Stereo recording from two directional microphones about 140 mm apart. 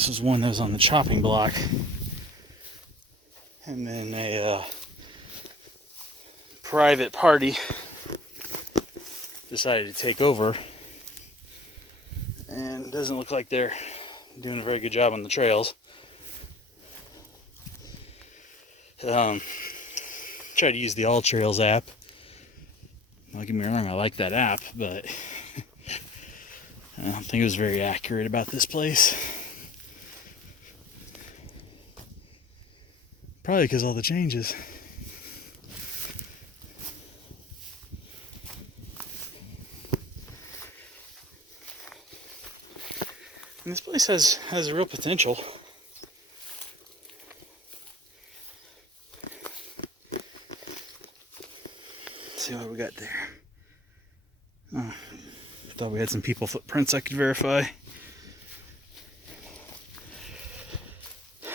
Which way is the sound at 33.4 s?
80° left.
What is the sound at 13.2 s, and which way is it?
Speech, 50° left (ahead or behind).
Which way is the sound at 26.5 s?
65° left (ahead or behind).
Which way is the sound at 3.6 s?
55° right (ahead or behind).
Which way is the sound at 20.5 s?
55° left (ahead or behind).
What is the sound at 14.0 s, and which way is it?
Speech, 30° left (ahead or behind).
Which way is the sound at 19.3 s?
75° left (ahead or behind).